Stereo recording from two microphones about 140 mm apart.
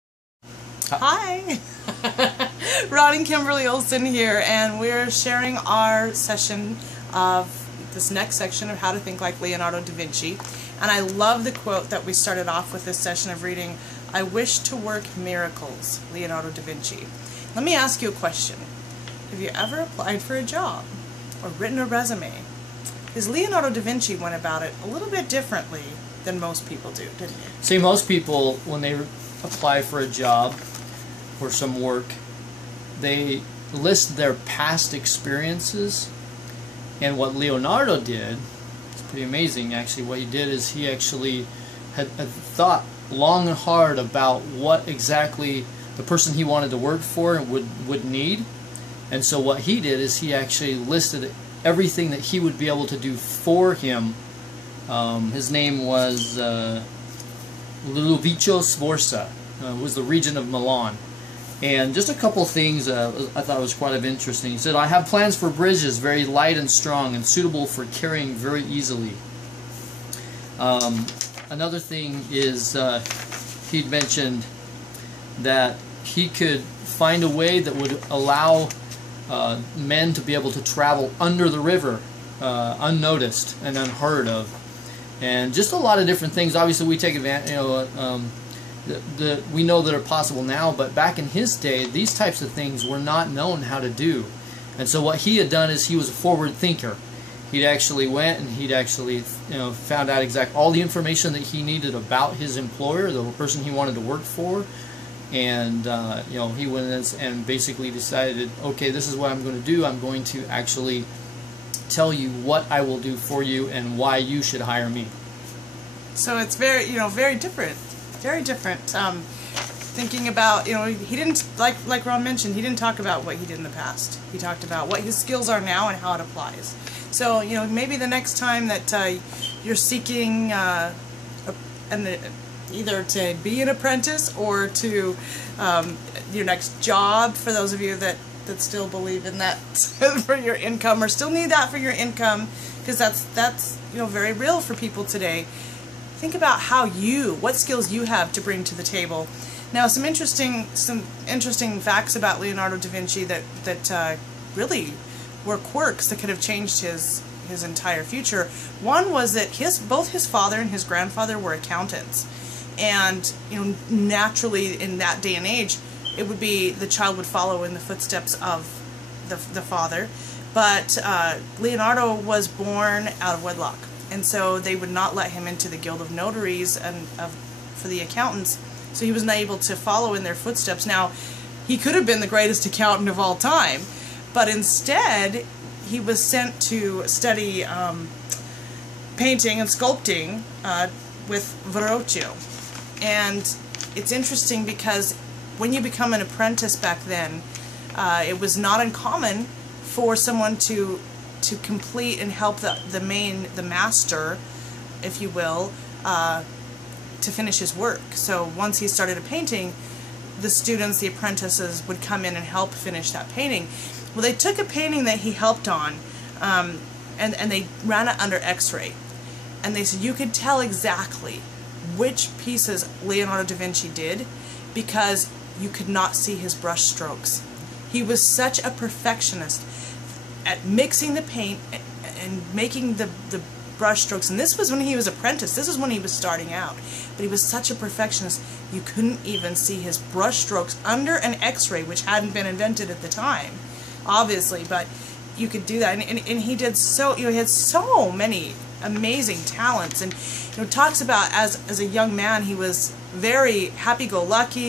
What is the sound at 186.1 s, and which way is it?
Speech, 10° right (ahead or behind).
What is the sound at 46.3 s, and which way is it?
Speech, 15° left (ahead or behind).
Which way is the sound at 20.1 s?
5° right (ahead or behind).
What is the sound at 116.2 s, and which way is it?
Speech, 10° right (ahead or behind).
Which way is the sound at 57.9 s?
15° left (ahead or behind).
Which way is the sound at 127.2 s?
10° right (ahead or behind).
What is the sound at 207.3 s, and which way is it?
Speech, 10° right (ahead or behind).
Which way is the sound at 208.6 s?
10° right (ahead or behind).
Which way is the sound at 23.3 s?
10° right (ahead or behind).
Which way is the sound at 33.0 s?
15° left (ahead or behind).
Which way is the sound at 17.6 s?
10° right (ahead or behind).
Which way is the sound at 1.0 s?
10° right (ahead or behind).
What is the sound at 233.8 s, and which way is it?
A woman's voice, 10° right (ahead or behind).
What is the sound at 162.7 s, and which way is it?
Speech, 10° right (ahead or behind).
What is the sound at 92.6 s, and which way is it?
Speech, 15° left (ahead or behind).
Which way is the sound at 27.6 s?
10° left (ahead or behind).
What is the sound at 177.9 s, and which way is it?
Speech, 10° right (ahead or behind).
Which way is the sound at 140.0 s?
10° right (ahead or behind).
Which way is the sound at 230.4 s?
10° right (ahead or behind).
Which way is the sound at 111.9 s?
15° left (ahead or behind).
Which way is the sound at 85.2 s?
15° left (ahead or behind).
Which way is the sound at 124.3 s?
5° right (ahead or behind).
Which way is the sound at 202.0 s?
10° right (ahead or behind).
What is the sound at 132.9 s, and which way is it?
Speech, 5° right (ahead or behind).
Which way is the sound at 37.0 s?
15° left (ahead or behind).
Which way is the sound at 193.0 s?
10° right (ahead or behind).